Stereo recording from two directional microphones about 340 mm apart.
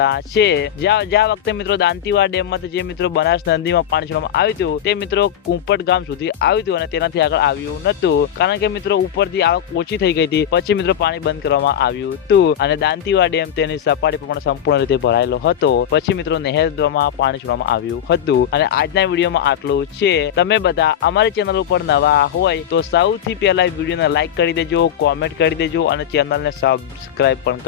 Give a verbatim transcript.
છે। જ્યાં જ્યાં વખતે મિત્રો દાંતીવાડા ડેમમાંથી જે મિત્રો બનાસ નદીમાં પાણી છોડવામાં આવ્યું હતું તે મિત્રો કુંપટ ગામ સુધી આવ્યું હતું અને તેનાથી આગળ આવ્યું નતું, કારણ કે મિત્રો ઉપરથી આવક ઓછી થઈ ગઈ હતી। પછી મિત્રો પાણી બંધ કરવામાં આવ્યું હતું અને દાંતીવાડા ડેમ તેની સપાટી પર પણ સંપૂર્ણ રીતે ભરાયેલો હતો। પછી મિત્રો નહેર દ્વારા પાણી છોડવામાં આવ્યું હતું અને આજના વિડીયોમાં આટલું છે। તમે બધા અમારી ચેનલ ઉપર નવા હોય તો સૌથી પહેલા વિડીયોને લાઈક કરી દેજો, કોમેન્ટ કરી દેજો અને ચેનલને સબસ્ક્રાઇબ પણ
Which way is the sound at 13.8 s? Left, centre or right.
Left.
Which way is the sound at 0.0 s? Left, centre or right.
Left.